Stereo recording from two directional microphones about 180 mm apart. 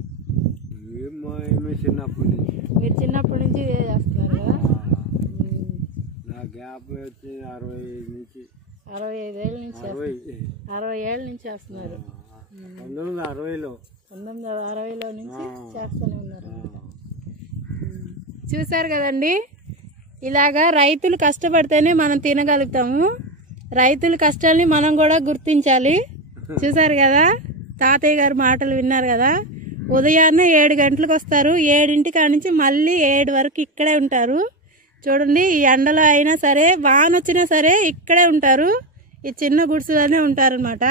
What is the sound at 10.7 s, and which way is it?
Speech, 50° right (ahead or behind).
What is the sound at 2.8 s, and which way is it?
Speech, 45° right (ahead or behind).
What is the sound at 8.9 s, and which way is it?
Speech, 45° right (ahead or behind).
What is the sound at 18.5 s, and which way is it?
A child's voice, 55° right (ahead or behind).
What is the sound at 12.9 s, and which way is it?
Speech, 10° right (ahead or behind).